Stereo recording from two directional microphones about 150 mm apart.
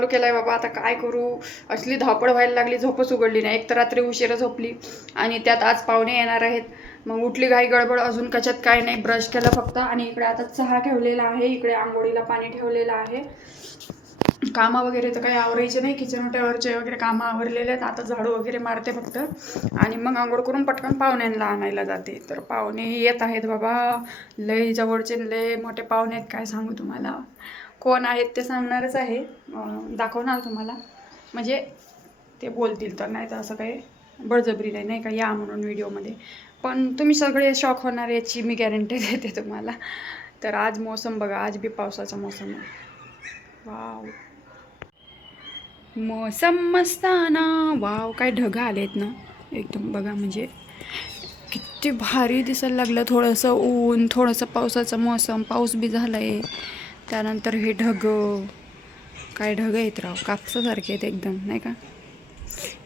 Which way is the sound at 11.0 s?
65° right (ahead or behind).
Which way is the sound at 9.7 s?
30° right (ahead or behind).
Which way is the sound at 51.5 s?
10° left (ahead or behind).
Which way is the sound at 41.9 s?
5° right (ahead or behind).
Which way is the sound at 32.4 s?
5° right (ahead or behind).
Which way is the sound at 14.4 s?
5° left (ahead or behind).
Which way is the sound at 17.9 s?
10° right (ahead or behind).